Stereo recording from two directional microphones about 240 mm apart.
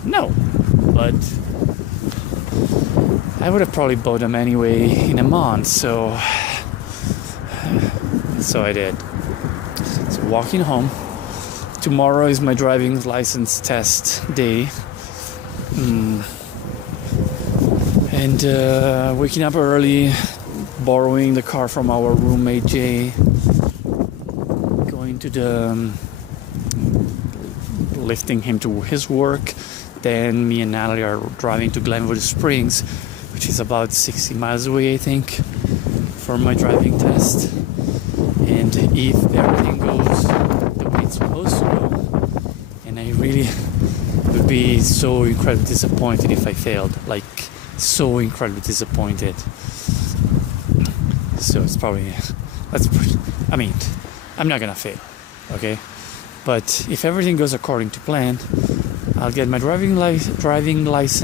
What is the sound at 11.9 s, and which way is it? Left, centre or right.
Speech, left.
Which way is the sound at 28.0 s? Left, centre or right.
Centre.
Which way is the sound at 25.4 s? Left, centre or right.
Left.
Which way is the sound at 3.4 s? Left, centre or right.
Centre.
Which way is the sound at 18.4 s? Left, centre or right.
Centre.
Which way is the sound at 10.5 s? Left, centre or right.
Centre.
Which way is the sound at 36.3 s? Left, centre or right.
Left.